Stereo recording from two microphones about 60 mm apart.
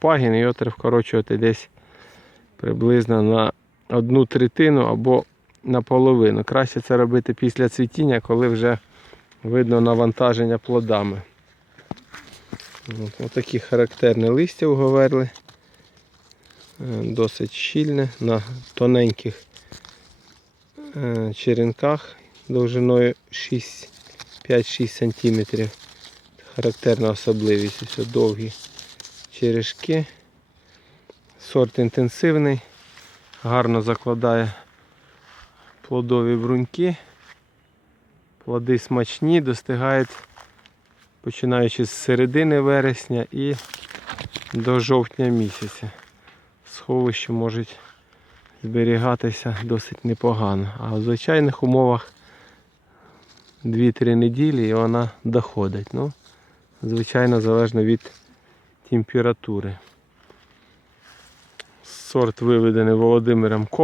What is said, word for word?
пагін, його треба вкорочувати десь приблизно на одну третину або наполовину. Краще це робити після цвітіння, коли вже видно навантаження плодами. Ось такі характерні листя у говерли. Досить щільне, на тоненьких черенках довжиною п'ять-шість сантиметрів. Характерна особливість. Ось довгі черешки. Сорт інтенсивний, гарно закладає плодові бруньки. Плоди смачні, достигають починаючи з середини вересня і до жовтня місяця. Сховища можуть зберігатися досить непогано. А в звичайних умовах дві-три неділі і вона доходить. Ну, звичайно, залежно від температури. Сорт виведений Володимиром Ко.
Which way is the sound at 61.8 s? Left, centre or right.
Centre.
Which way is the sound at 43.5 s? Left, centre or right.
Centre.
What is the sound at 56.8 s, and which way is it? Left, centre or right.
Speech, left.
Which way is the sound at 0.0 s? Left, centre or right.
Centre.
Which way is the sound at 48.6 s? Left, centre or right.
Left.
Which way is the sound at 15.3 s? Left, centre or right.
Left.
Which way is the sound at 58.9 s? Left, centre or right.
Left.